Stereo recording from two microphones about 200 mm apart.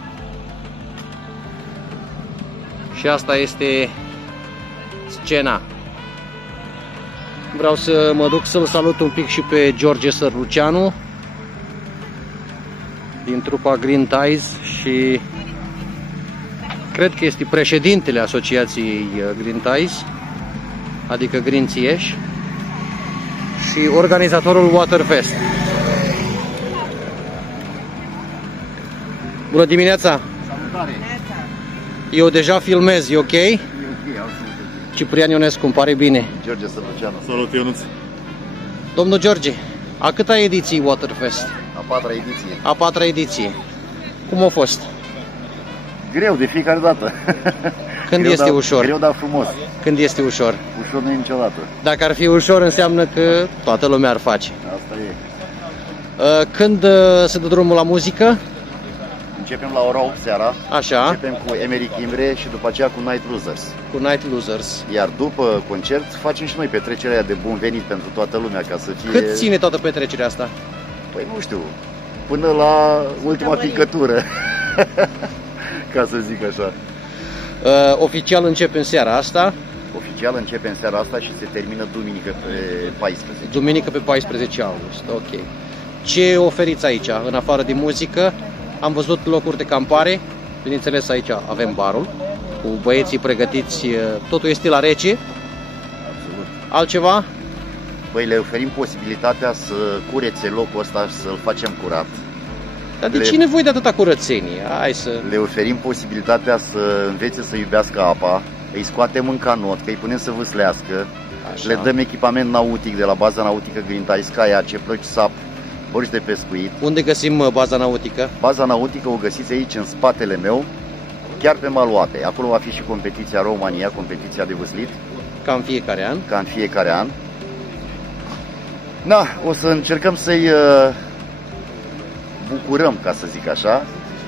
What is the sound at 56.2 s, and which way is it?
Speech, 5° left (ahead or behind).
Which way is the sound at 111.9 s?
5° right (ahead or behind).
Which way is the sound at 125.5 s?
Centre (ahead or behind).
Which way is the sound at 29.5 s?
10° right (ahead or behind).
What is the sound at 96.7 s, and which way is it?
A man's voice, 5° left (ahead or behind).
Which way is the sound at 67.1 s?
5° right (ahead or behind).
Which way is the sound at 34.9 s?
10° left (ahead or behind).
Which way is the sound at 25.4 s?
80° right.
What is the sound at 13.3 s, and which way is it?
Speech, 10° right (ahead or behind).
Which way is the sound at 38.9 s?
Centre (ahead or behind).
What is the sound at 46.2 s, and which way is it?
Speech, 10° right (ahead or behind).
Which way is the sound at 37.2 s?
40° right (ahead or behind).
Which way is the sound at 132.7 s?
5° right (ahead or behind).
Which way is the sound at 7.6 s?
5° left (ahead or behind).